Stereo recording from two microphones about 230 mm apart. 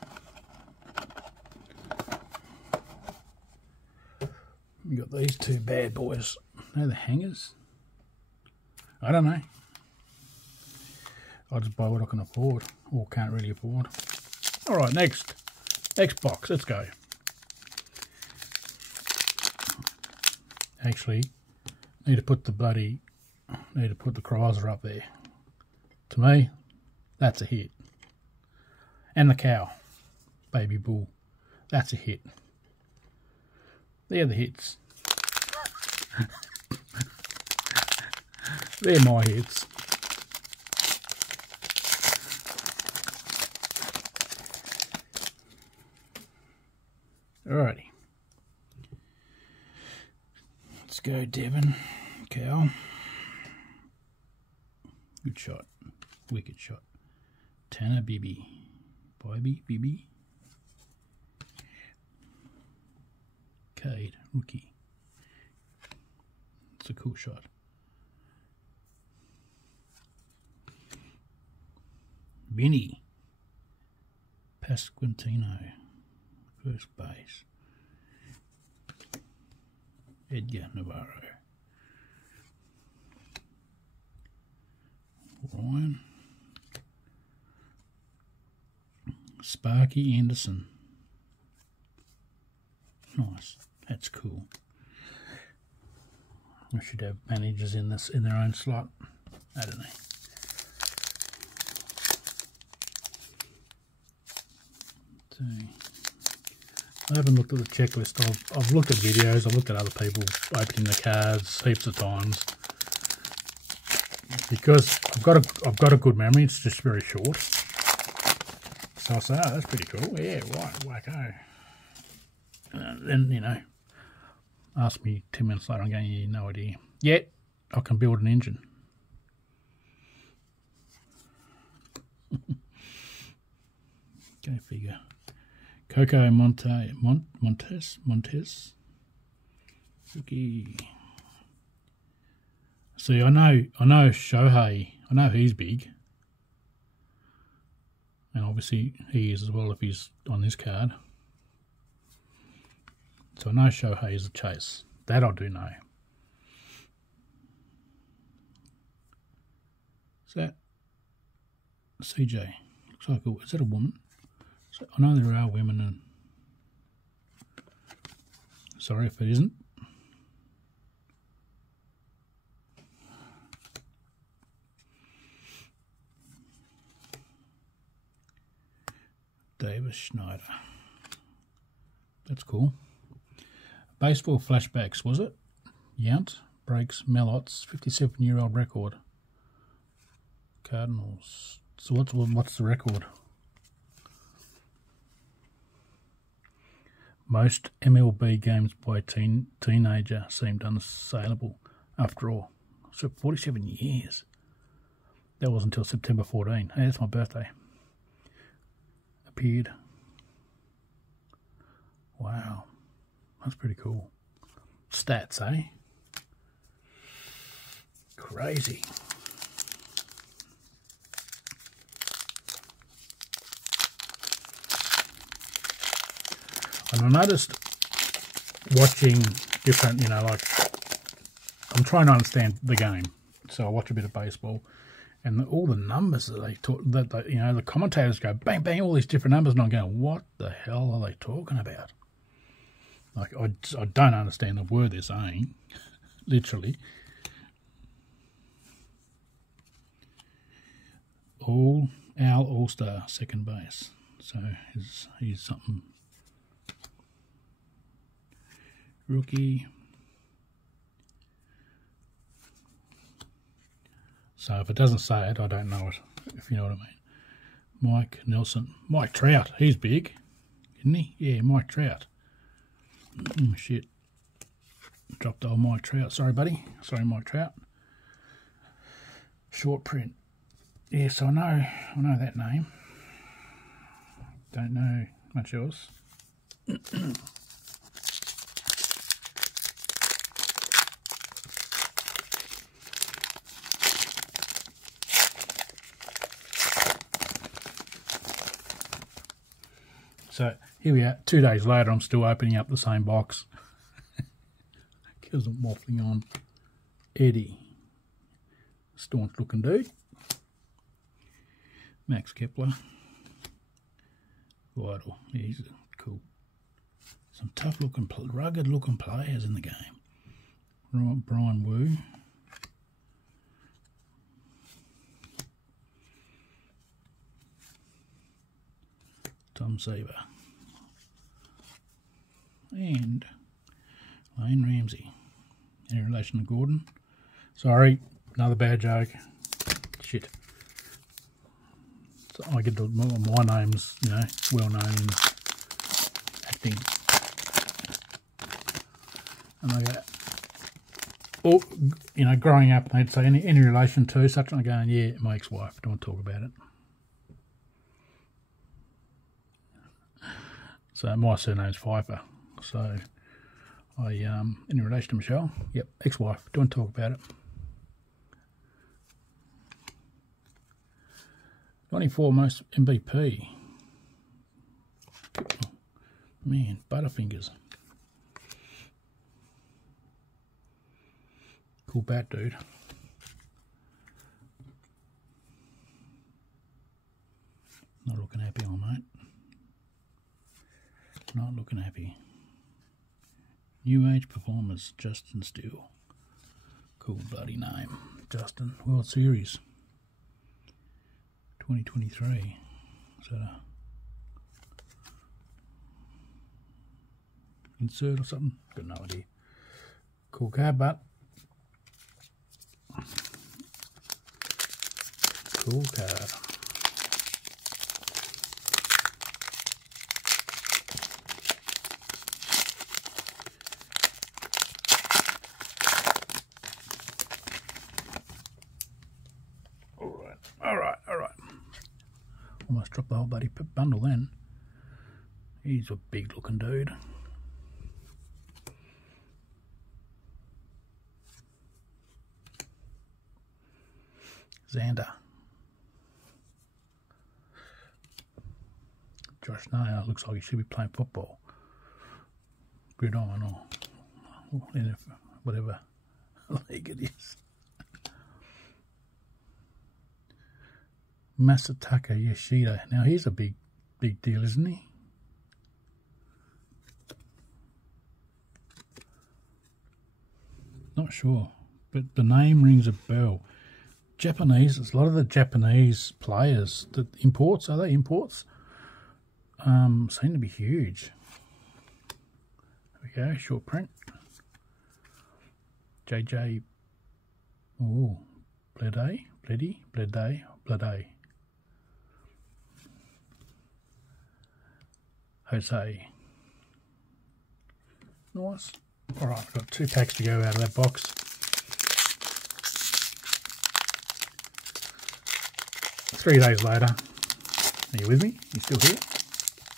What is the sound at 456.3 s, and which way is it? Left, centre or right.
Speech, centre.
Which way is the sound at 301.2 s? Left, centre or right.
Centre.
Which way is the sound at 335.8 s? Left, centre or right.
Right.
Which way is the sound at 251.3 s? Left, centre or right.
Right.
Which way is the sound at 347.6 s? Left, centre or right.
Centre.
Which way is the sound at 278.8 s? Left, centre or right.
Centre.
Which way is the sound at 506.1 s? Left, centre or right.
Centre.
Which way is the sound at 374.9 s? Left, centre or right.
Centre.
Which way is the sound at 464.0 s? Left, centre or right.
Centre.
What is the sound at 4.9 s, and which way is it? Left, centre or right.
Speech, centre.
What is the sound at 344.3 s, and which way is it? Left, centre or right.
Crumpling, centre.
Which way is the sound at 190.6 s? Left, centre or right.
Right.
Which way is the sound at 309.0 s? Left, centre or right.
Centre.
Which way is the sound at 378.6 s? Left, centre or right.
Right.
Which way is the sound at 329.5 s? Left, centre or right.
Right.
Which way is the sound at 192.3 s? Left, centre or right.
Centre.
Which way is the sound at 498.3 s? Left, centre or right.
Centre.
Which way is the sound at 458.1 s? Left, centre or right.
Centre.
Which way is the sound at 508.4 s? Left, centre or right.
Centre.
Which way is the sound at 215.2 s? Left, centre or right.
Centre.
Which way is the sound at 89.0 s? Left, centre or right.
Right.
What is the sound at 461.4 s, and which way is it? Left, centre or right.
Speech, centre.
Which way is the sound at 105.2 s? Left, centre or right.
Left.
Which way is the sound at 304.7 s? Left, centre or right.
Centre.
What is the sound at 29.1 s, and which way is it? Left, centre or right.
Speech, centre.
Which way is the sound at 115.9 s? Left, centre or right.
Centre.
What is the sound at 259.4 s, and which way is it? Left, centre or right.
Speech, right.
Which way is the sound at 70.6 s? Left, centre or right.
Left.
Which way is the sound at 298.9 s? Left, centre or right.
Centre.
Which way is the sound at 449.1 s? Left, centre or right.
Centre.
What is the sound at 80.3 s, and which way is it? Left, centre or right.
Speech, right.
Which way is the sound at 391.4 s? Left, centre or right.
Right.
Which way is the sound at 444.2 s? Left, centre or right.
Centre.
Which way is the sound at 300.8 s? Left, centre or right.
Centre.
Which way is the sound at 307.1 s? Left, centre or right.
Centre.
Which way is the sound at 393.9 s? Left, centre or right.
Right.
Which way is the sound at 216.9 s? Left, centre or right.
Centre.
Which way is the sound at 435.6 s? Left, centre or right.
Centre.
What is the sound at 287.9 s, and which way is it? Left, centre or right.
Tearing, centre.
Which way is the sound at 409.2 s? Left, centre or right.
Centre.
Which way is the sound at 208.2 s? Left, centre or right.
Centre.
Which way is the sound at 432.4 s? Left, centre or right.
Centre.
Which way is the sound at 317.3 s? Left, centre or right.
Right.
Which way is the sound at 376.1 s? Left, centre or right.
Right.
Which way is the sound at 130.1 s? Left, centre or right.
Right.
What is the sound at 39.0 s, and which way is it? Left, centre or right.
Camera, centre.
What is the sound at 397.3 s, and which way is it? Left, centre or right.
Speech, right.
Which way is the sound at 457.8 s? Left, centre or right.
Centre.